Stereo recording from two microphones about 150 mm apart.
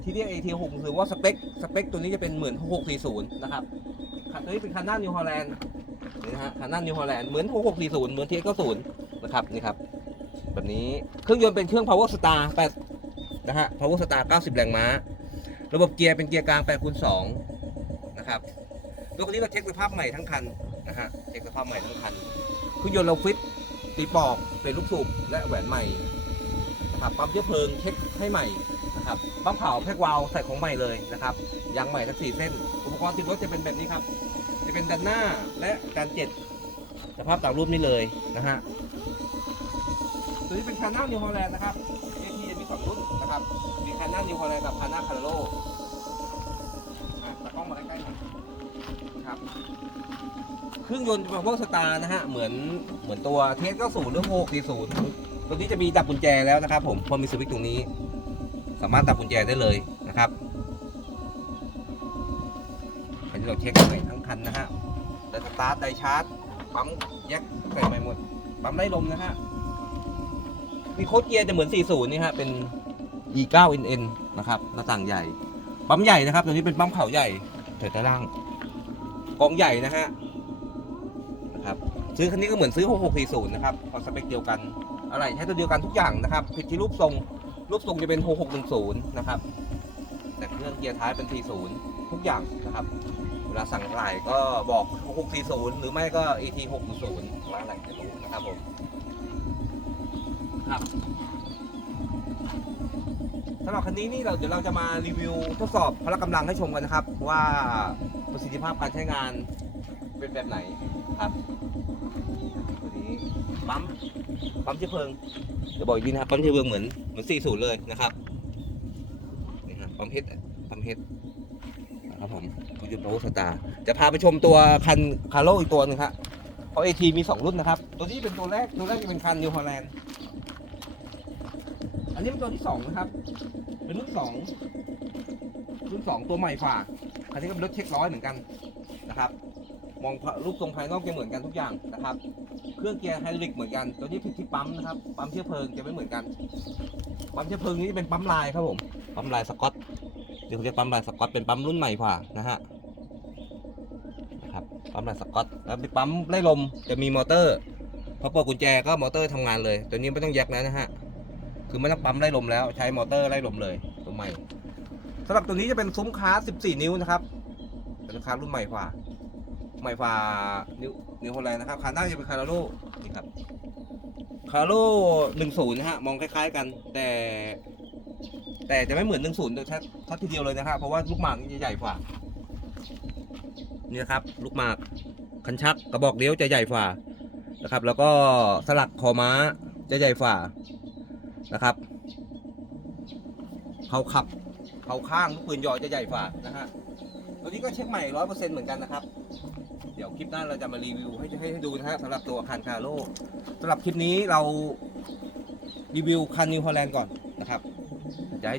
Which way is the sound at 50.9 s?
25° left (ahead or behind).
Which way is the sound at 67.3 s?
60° left (ahead or behind).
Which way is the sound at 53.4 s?
20° left (ahead or behind).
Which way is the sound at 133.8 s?
50° left (ahead or behind).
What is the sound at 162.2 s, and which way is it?
Speech, 90° left.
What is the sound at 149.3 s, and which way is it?
Speech, 45° left (ahead or behind).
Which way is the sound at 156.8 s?
55° left (ahead or behind).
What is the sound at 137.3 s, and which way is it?
A man's voice, 75° left (ahead or behind).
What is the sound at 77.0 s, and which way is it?
Speech, 45° left (ahead or behind).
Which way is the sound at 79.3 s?
40° left (ahead or behind).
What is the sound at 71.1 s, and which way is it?
Speech, 55° left (ahead or behind).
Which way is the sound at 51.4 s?
35° left (ahead or behind).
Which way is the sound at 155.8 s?
25° left (ahead or behind).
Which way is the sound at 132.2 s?
30° left (ahead or behind).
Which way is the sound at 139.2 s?
90° left.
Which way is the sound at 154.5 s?
40° left (ahead or behind).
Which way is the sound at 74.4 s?
25° left (ahead or behind).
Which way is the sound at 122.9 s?
90° left.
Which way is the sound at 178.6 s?
65° left (ahead or behind).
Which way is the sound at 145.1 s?
30° left (ahead or behind).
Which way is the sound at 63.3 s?
90° left.